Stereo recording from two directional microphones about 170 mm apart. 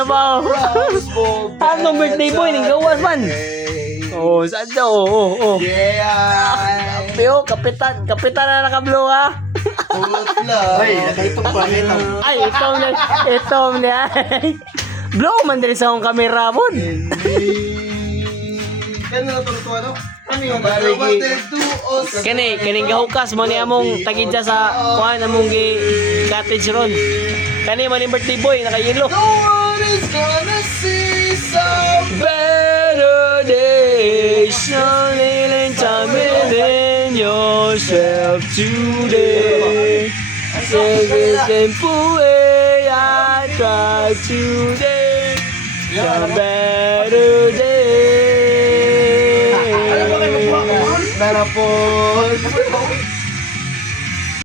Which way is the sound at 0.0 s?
10° right (ahead or behind).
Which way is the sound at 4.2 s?
5° right (ahead or behind).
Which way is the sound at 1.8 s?
Centre (ahead or behind).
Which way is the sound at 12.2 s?
20° right (ahead or behind).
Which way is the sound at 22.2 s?
5° right (ahead or behind).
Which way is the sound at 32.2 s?
25° right (ahead or behind).